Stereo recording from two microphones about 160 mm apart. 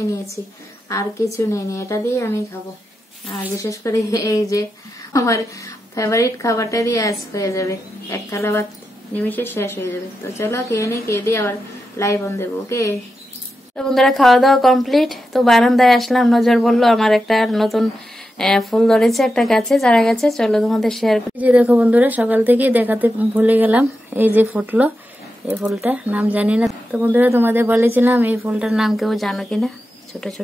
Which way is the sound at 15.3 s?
Centre (ahead or behind).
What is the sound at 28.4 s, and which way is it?
A woman's voice, centre (ahead or behind).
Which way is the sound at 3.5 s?
20° left (ahead or behind).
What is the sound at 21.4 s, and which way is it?
A woman's voice, 10° right (ahead or behind).